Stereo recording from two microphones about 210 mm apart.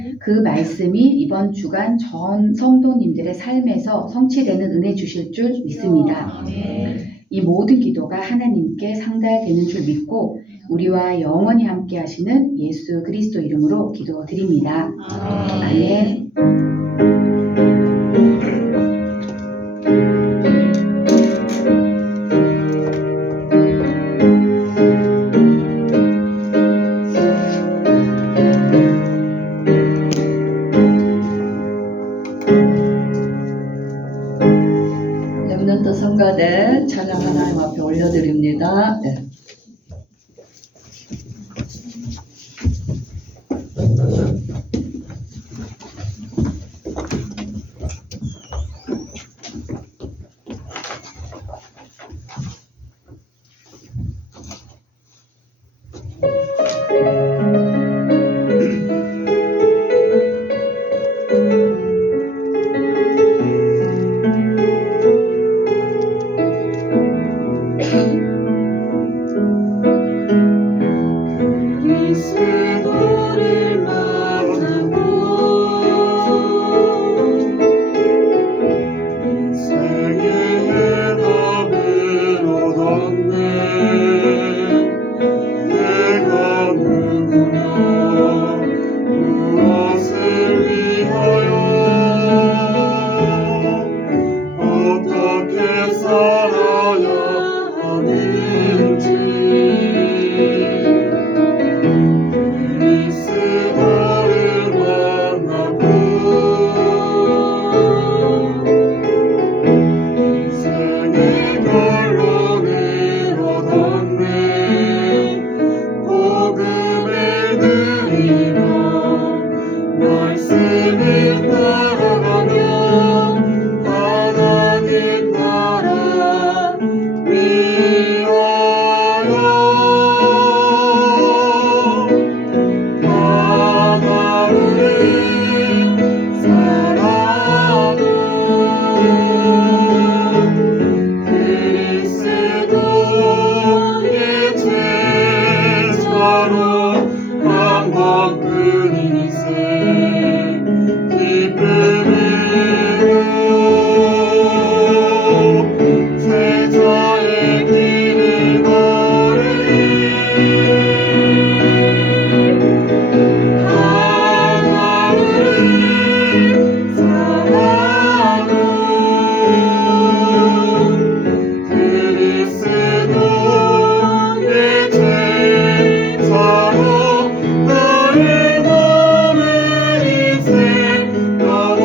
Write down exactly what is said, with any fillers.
그 말씀이 이번 주간 전 성도님들의 삶에서 성취되는 은혜 주실 줄 믿습니다. 이 모든 기도가 하나님께 상달되는 줄 믿고 우리와 영원히 함께 하시는 예수 그리스도 이름으로 기도드립니다. 아멘. 렘넌트 성가대 찬양 하나님 앞에 올려드립니다. 네.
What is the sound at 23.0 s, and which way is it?
Music, 55° left (ahead or behind).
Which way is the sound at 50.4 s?
10° left (ahead or behind).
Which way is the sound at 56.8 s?
50° left (ahead or behind).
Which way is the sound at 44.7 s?
30° left (ahead or behind).